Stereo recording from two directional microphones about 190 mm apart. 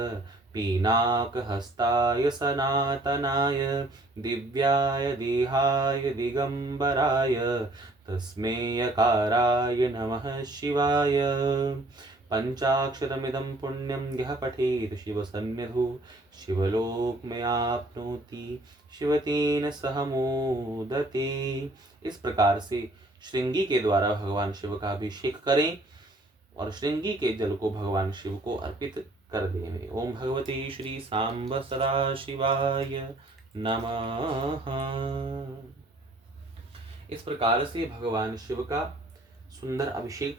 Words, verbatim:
पीनाकहस्ताय सनातनाय दिव्याय देहाय दिगंबराय तस्मै यकाराय नमः शिवाय। पंचाक्षरमिदं पुण्यं यः पठेत् शिवसन्निधौ शिवलोकमयाप्नोति शिवतेन सह मोदते। इस प्रकार से श्रृंगी के द्वारा भगवान शिव का अभिषेक करें और श्रृंगी के जल को भगवान शिव को अर्पित कर दें। ओम भगवते श्री सांब सदा शिवाय नमः। इस प्रकार से भगवान शिव का सुंदर अभिषेक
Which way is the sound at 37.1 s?
30° right (ahead or behind).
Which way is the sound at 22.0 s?
20° right (ahead or behind).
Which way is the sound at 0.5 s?
20° right (ahead or behind).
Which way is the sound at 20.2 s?
20° right (ahead or behind).